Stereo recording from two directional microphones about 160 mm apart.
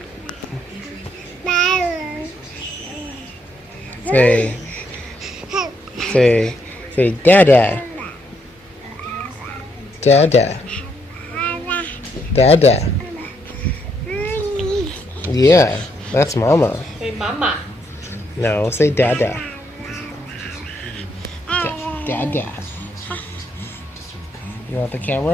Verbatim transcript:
Say, say, say, Dada. Dada. Dada. Yeah, that's Mama. Say Mama. No, say Dada. Da Dada. You want the camera?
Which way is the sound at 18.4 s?
15° left (ahead or behind).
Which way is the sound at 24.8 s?
10° left (ahead or behind).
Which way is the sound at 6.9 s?
10° left (ahead or behind).